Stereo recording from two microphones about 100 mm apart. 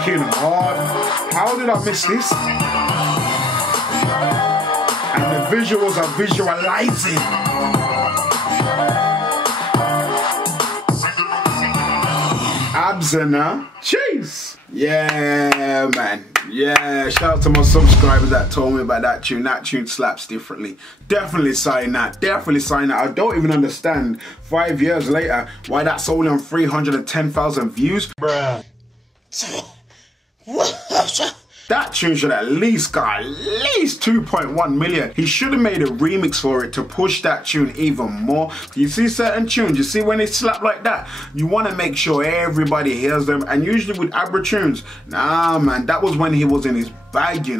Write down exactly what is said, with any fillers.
hard. How did I miss this? And the visuals are visualizing. Absana. Jeez. Yeah, man. Yeah, shout out to my subscribers that told me about that tune. That tune slaps differently. Definitely sign that. Definitely sign that. I don't even understand five years later why that's only on three hundred ten thousand views. Bruh. That tune should at least got at least two point one million. He should have made a remix for it to push that tune even more. You see certain tunes, you see when they slap like that, you want to make sure everybody hears them. And usually with Abra tunes, nah man, that was when he was in his bag, you know.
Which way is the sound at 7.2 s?
55° left (ahead or behind).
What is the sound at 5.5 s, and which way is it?
Speech, centre (ahead or behind).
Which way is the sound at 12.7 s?
Centre (ahead or behind).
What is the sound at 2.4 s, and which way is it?
Music, 55° left (ahead or behind).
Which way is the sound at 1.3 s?
Centre (ahead or behind).